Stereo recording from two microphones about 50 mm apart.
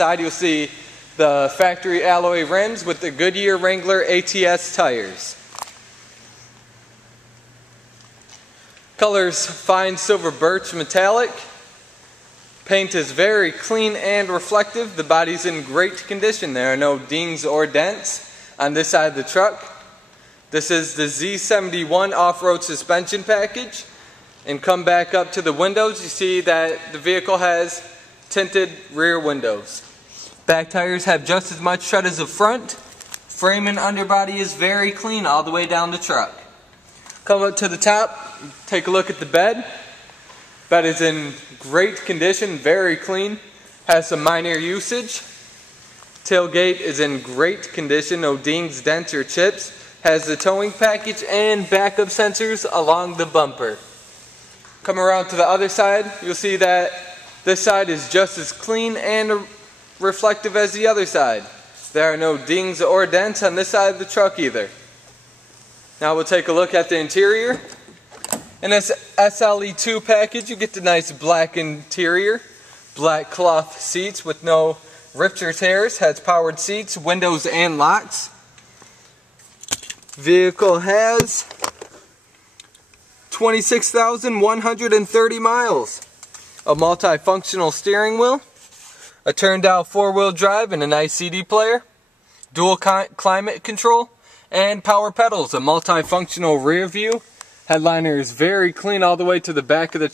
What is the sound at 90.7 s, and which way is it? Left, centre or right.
Speech, centre.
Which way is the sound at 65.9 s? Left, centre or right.
Centre.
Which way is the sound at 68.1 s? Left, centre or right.
Centre.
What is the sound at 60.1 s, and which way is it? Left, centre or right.
A man's voice, centre.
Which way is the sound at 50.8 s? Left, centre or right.
Left.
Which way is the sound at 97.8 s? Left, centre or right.
Left.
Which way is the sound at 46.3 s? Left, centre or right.
Centre.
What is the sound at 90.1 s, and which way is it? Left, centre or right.
Speech, centre.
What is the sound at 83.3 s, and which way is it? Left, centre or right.
Speech, centre.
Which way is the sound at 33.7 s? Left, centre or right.
Left.